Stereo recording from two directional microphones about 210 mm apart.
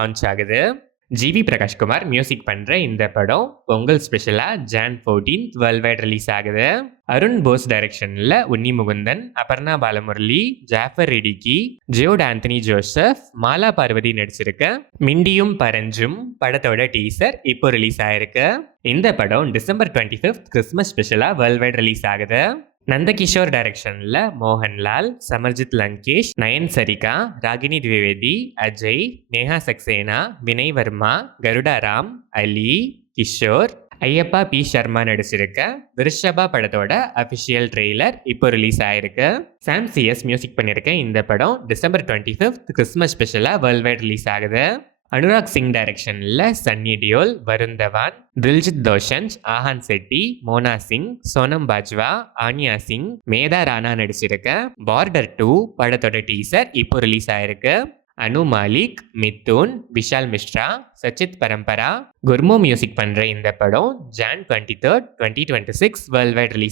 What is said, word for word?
Launch ஆகுது. GV Prakash Kumar music பண்ற இந்த படம் பொங்கல் ஸ்பெஷலா ஜான் பதினான்கு வேர்ல்ட் வைட் ரிலீஸ் ஆகுது. அருண் போஸ் டைரக்ஷன்ல உன்னி Mukundan, Aparna Balamurali, Jaffer ரெடிக்கி, geode Anthony Joseph, Mala Parvati நடிச்சிருக்க மிண்டியும் பரஞ்சும் படத்தோட டீசர் இப்போ ரிலீஸ் ஆயிருக்கு. இந்த படம் டிசம்பர் டுவெண்ட்டி ஃபிஃப்த் கிறிஸ்மஸ் ஸ்பெஷலா வேர்ல்ட் வைட் ரிலீஸ் ஆகுது. நந்தகிஷோர் டைரக்ஷன்ல மோகன்லால், சமர்ஜித் லங்கேஷ், நயன் சரிகா, ராகினி திவேதி, அஜய், நேஹா சக்சேனா, வினய் வர்மா, கருடா ராம், அலி, கிஷோர், ஐயப்பா பி சர்மா நடிச்சிருக்க விருஷபா படத்தோட அபிஷியல் ட்ரெய்லர் இப்போ ரிலீஸ் ஆயிருக்கு. சாம் சிஎஸ் மியூசிக் பண்ணிருக்க இந்த படம் டிசம்பர் டுவெண்ட்டி ஃபிஃப்த் கிறிஸ்மஸ் ஸ்பெஷலா வேர்ல்ட் வைட் ரிலீஸ் ஆகுது. அனுராக் சிங் டைரக்ஷன்ல சன்னி டியோல், வருண் தவான், தில்ஜித் தோஷன்ஸ், ஆஹான் செட்டி, மோனா சிங், சோனம் பாஜ்வா, ஆனியா சிங், மேதா ராணா நடிச்சிருக்க பார்டர் டூ படத்தோட டீசர் இப்போ ரிலீஸ் ஆயிருக்கு. அனு மாலிக், மித்துன், விஷால் மிஸ்ரா, சச்சித் பரம்பரா, குர்மோ மியூசிக் பண்ற இந்த படம் Jan twenty third twenty twenty six world wide release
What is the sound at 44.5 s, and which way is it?
Speech, 50° right (ahead or behind).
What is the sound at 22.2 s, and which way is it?
Speech, 50° right (ahead or behind).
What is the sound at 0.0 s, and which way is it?
Speech, 50° right (ahead or behind).